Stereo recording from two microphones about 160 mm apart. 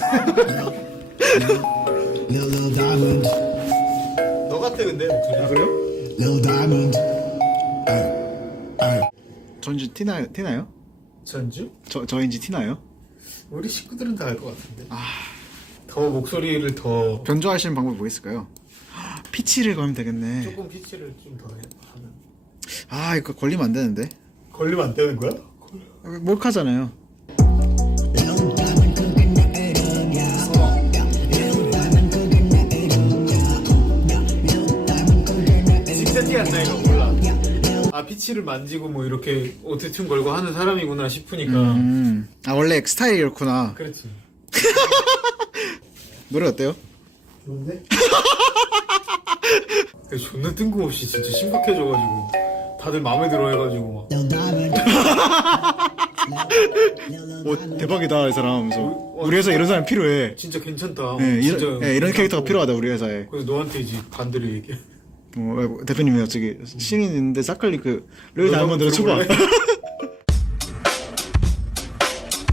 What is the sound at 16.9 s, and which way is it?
Speech, 10° right (ahead or behind).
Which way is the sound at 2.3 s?
65° left (ahead or behind).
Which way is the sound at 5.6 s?
65° left (ahead or behind).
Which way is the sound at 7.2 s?
65° left (ahead or behind).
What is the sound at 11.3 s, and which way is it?
Speech, 10° left (ahead or behind).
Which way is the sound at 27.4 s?
65° left (ahead or behind).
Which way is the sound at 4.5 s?
5° left (ahead or behind).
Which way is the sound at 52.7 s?
10° left (ahead or behind).